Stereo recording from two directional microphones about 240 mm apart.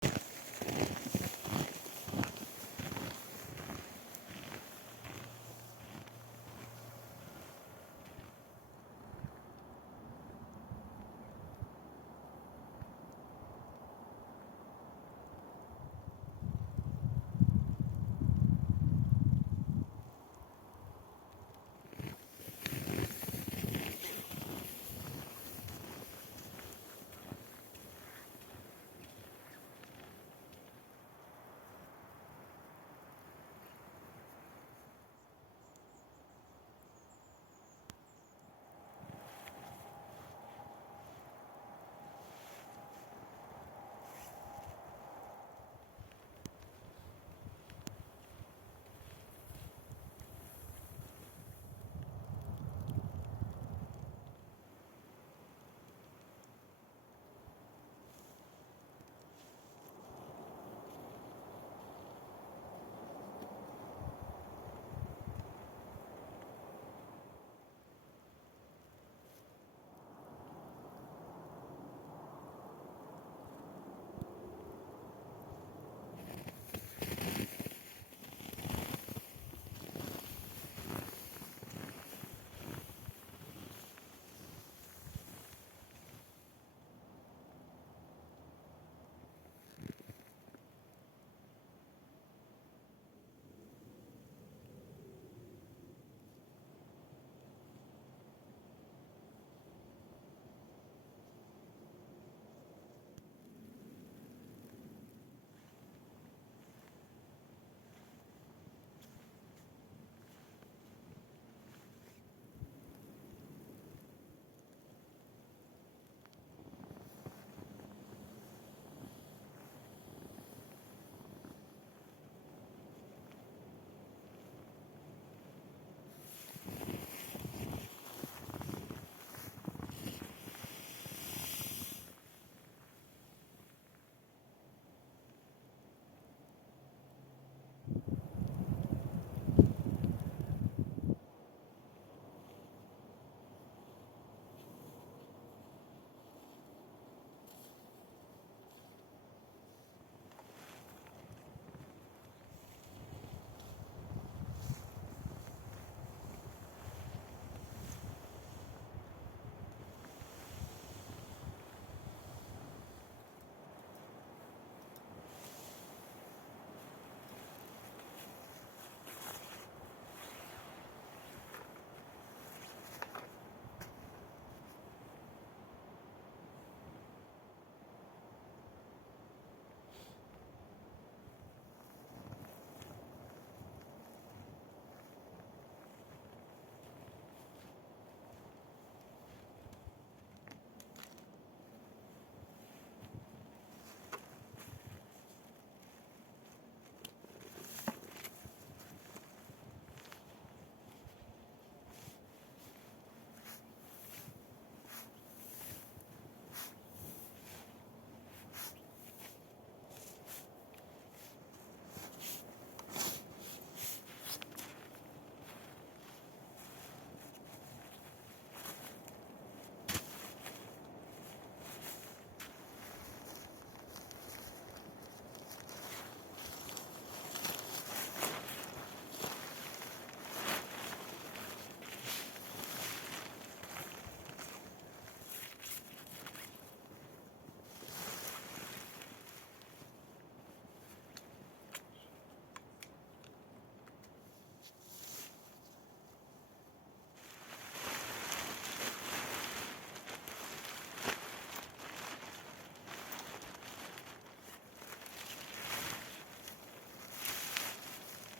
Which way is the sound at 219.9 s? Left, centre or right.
Centre.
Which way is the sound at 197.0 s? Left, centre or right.
Centre.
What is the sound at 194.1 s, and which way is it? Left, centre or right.
Insect, centre.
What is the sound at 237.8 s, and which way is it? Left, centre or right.
Boat, centre.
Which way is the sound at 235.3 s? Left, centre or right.
Centre.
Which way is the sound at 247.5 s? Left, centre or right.
Centre.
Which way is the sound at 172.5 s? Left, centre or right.
Centre.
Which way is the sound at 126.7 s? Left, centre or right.
Left.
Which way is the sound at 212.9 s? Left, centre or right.
Centre.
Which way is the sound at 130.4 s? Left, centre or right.
Left.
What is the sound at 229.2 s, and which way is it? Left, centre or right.
Walk, left.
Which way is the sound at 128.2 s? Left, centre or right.
Centre.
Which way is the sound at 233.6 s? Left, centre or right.
Centre.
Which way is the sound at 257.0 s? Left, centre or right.
Centre.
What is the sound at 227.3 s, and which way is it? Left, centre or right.
Walk, centre.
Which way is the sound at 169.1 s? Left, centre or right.
Centre.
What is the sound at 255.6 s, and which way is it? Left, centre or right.
Boat, centre.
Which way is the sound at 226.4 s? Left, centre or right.
Centre.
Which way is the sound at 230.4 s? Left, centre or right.
Centre.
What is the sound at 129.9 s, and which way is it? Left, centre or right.
Boat, left.